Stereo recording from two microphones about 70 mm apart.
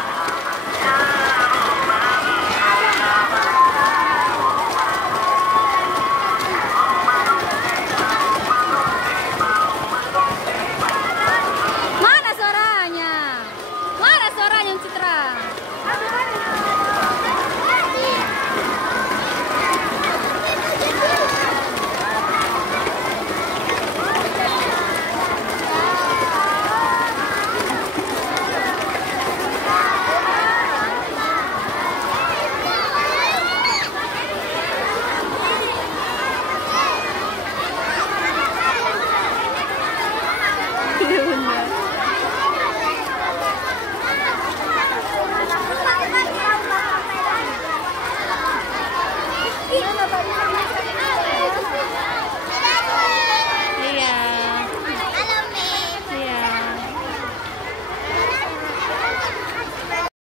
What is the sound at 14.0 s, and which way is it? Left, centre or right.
Music, left.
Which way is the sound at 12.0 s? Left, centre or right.
Left.